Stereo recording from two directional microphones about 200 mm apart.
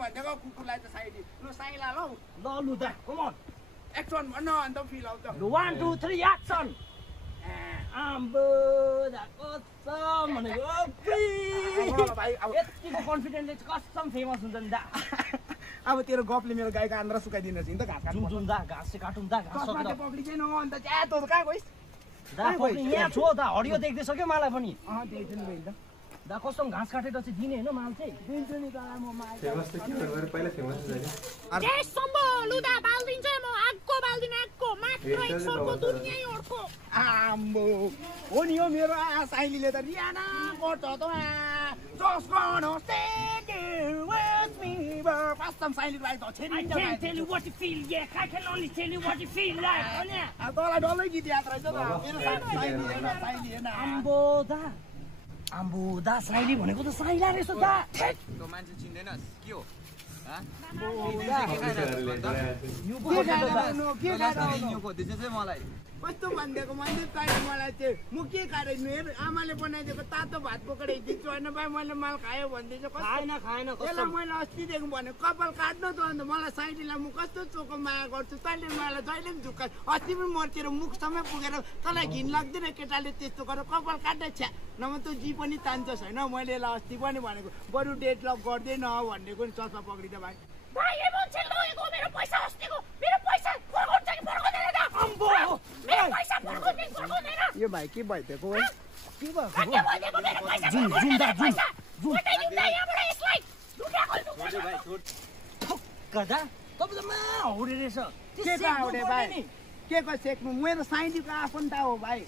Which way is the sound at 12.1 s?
15° right (ahead or behind).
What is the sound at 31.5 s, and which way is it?
A woman's voice, centre (ahead or behind).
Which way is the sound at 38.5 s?
5° right (ahead or behind).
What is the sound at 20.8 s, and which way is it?
Speech, 15° right (ahead or behind).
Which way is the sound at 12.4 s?
Centre (ahead or behind).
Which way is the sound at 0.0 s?
Centre (ahead or behind).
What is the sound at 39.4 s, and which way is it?
A woman's voice, 15° right (ahead or behind).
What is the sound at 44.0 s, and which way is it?
Female singing, 10° right (ahead or behind).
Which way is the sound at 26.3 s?
5° right (ahead or behind).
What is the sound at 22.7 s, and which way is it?
A woman's voice, centre (ahead or behind).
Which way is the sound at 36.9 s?
45° right (ahead or behind).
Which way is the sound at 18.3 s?
Centre (ahead or behind).